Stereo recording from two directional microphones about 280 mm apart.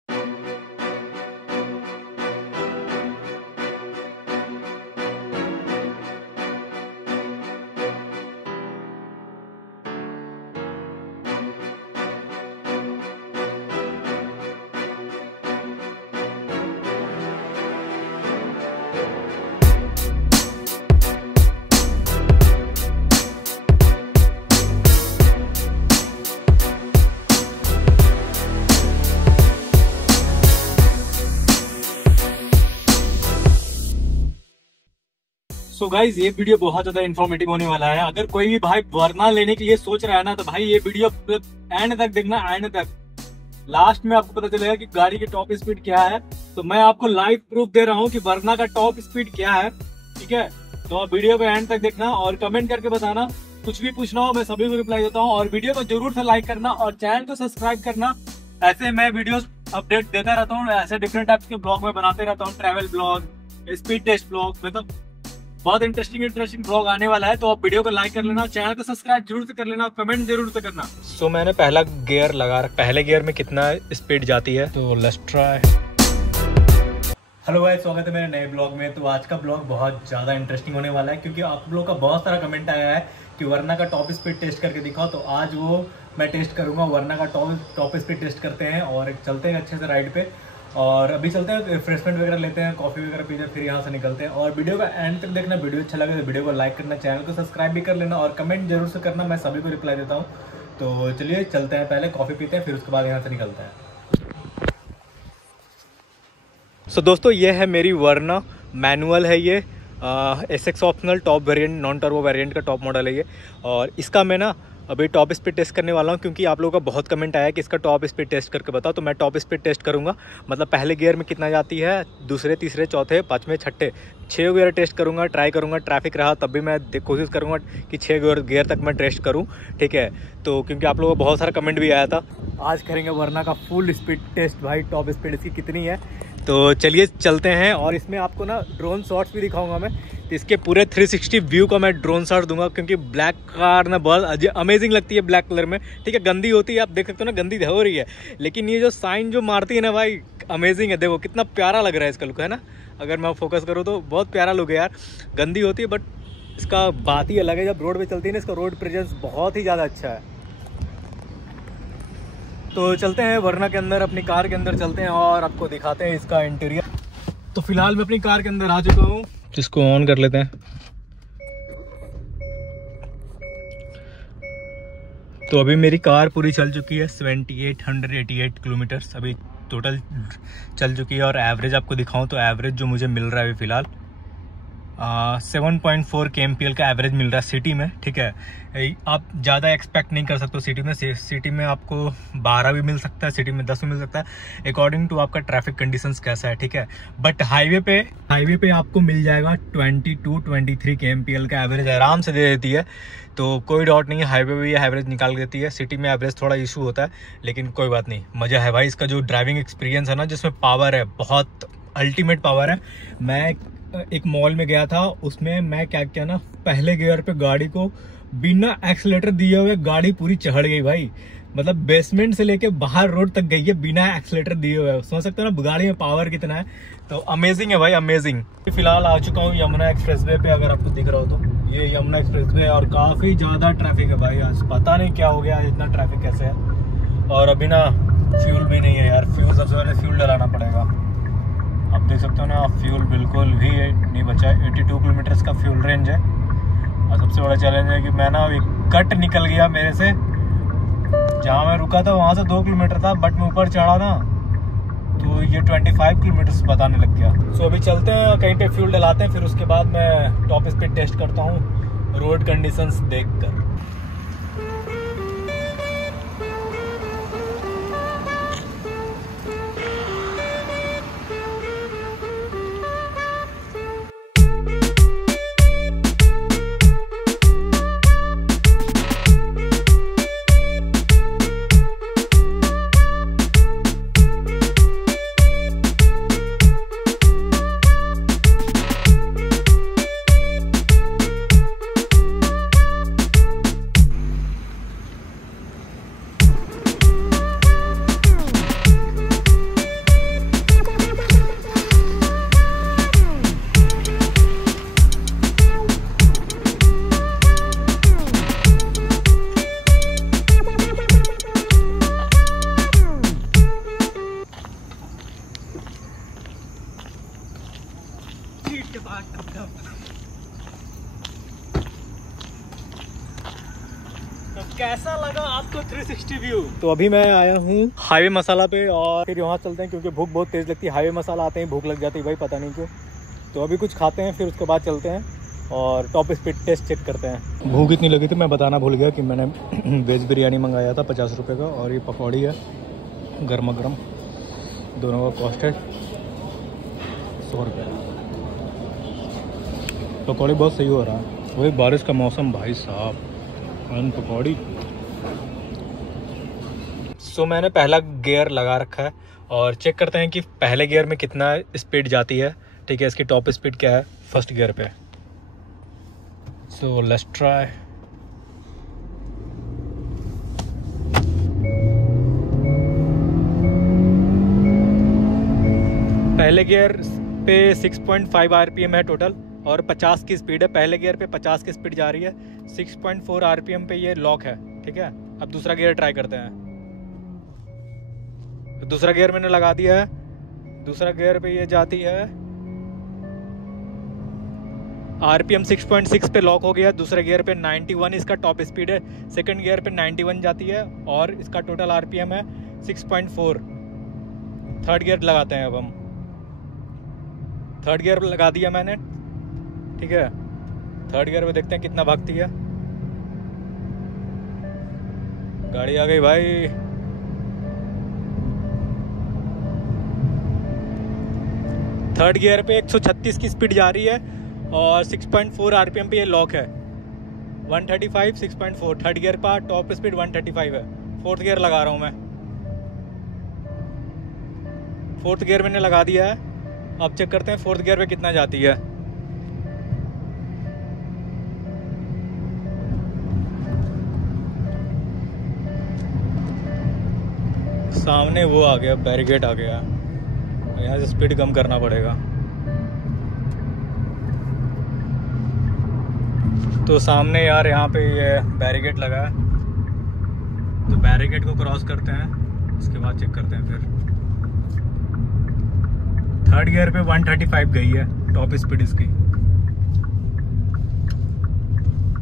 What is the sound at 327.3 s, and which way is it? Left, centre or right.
Speech, left.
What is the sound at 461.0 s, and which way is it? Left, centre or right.
Speech, centre.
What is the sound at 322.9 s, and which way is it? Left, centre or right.
Walk, centre.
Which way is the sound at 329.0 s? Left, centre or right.
Centre.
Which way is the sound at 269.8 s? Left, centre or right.
Right.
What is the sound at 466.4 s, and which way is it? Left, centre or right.
Speech, centre.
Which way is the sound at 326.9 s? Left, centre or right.
Centre.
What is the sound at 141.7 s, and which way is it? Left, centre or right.
Speech, centre.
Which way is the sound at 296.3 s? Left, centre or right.
Centre.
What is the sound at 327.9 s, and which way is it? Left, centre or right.
Speech, centre.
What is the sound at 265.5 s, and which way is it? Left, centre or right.
Music, centre.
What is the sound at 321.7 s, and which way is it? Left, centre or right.
Vehicle, centre.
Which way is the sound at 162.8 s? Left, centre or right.
Centre.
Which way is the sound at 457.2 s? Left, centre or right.
Centre.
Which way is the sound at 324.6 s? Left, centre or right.
Centre.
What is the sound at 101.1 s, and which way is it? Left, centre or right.
Speech, right.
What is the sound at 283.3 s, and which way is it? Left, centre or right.
Music, centre.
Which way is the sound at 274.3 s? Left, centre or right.
Centre.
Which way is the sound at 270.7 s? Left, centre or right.
Centre.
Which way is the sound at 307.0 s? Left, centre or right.
Centre.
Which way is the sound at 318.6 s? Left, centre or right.
Centre.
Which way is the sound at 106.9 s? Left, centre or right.
Centre.